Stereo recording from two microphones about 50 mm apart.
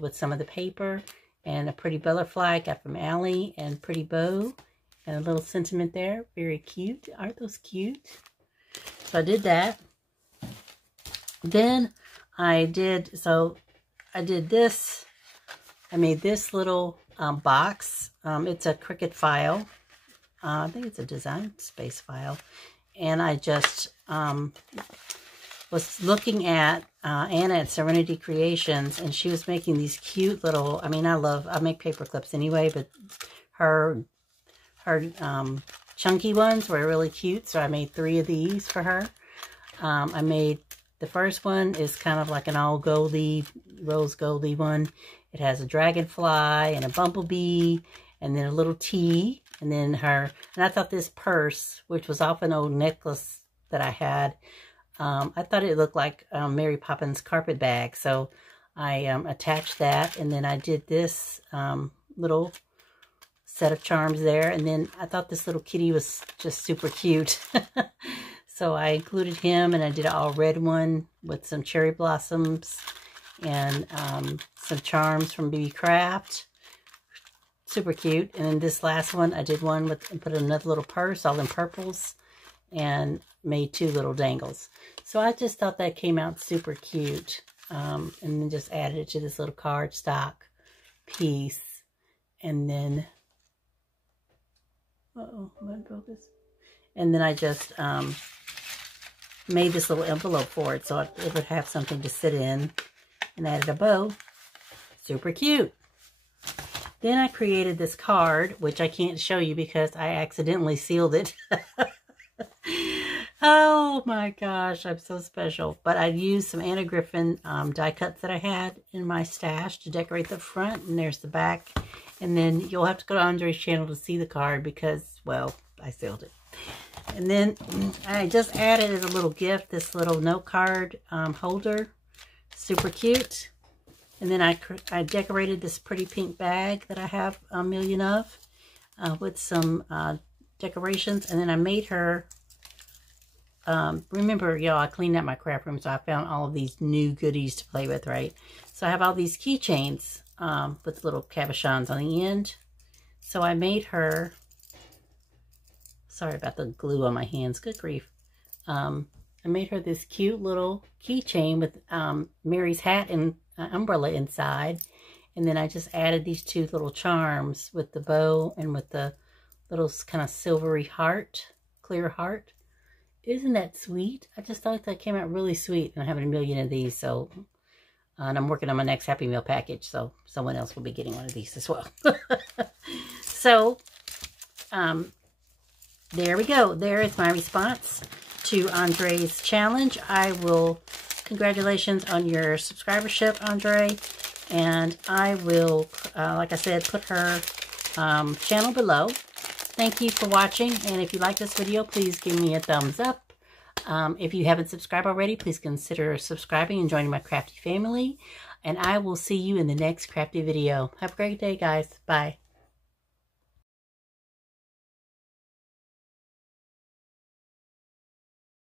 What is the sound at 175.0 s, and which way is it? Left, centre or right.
Speech, right.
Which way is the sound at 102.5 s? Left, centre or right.
Centre.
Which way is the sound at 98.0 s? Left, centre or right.
Centre.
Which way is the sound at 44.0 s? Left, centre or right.
Right.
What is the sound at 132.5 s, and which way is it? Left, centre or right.
Speech, centre.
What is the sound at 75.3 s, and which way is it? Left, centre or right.
Speech, centre.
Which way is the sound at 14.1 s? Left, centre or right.
Centre.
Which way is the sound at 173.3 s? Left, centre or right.
Right.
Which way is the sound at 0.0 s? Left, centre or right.
Centre.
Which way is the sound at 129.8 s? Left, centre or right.
Centre.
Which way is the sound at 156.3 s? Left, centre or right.
Right.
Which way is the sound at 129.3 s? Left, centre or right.
Centre.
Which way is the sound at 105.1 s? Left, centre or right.
Right.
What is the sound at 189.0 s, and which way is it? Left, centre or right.
Speech, centre.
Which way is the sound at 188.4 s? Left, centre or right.
Centre.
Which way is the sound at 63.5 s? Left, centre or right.
Right.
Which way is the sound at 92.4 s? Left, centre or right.
Right.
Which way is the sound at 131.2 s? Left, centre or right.
Centre.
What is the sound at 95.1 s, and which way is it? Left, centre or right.
Speech, right.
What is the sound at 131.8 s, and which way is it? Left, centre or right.
Shuffling cards, centre.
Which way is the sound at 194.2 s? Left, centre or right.
Centre.